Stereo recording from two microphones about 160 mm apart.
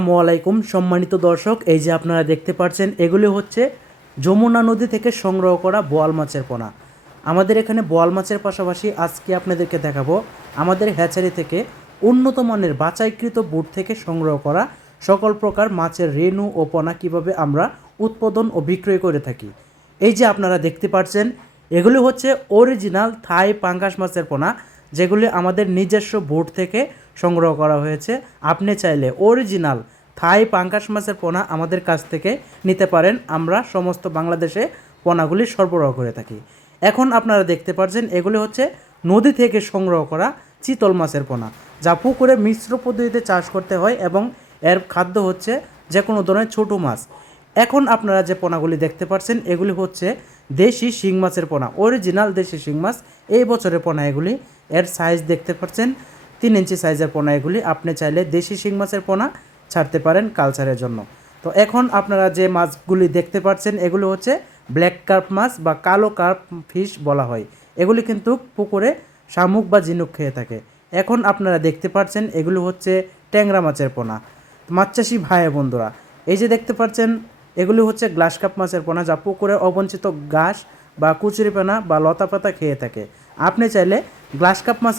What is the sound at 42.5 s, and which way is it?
A man's voice, 20° right (ahead or behind).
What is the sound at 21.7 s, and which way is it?
Speech, 20° right (ahead or behind).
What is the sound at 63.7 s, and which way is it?
Speech, 20° right (ahead or behind).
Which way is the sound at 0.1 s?
20° right (ahead or behind).